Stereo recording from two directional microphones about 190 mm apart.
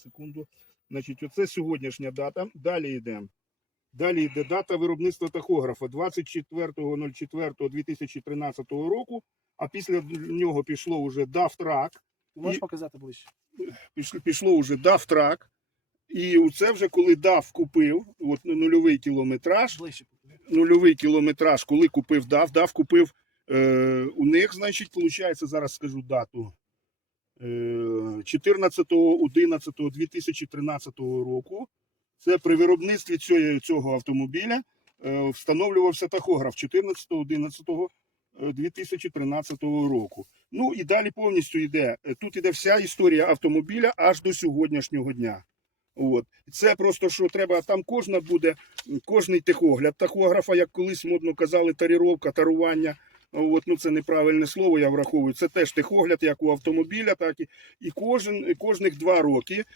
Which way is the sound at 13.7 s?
45° right (ahead or behind).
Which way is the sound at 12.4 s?
10° right (ahead or behind).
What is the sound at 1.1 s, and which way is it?
Speech, 10° right (ahead or behind).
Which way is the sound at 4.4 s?
20° right (ahead or behind).